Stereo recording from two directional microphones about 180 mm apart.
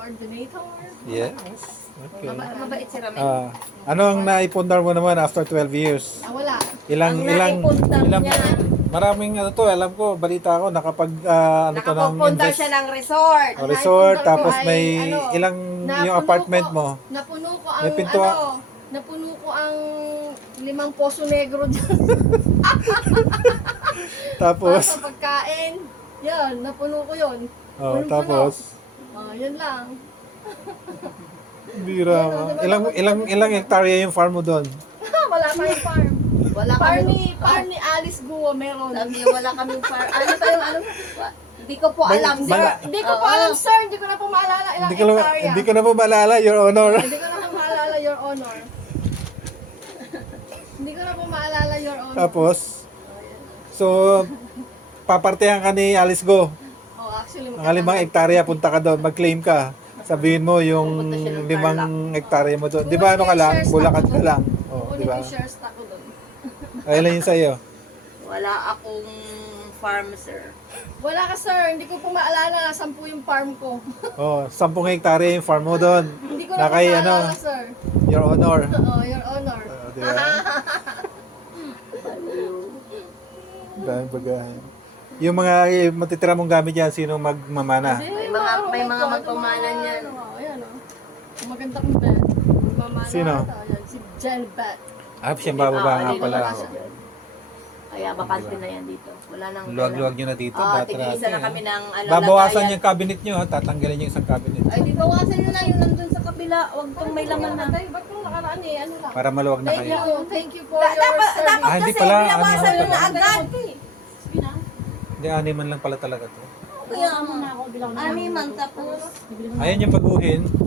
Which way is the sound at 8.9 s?
30° right (ahead or behind).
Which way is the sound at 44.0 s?
15° right (ahead or behind).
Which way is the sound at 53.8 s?
45° right (ahead or behind).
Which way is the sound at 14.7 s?
40° right (ahead or behind).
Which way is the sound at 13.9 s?
35° right (ahead or behind).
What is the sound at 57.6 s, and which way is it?
Speech, 40° right (ahead or behind).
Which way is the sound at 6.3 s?
15° right (ahead or behind).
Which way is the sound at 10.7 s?
35° right (ahead or behind).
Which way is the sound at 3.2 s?
40° right (ahead or behind).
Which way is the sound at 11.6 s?
Centre (ahead or behind).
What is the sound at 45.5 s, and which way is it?
Speech, 45° right (ahead or behind).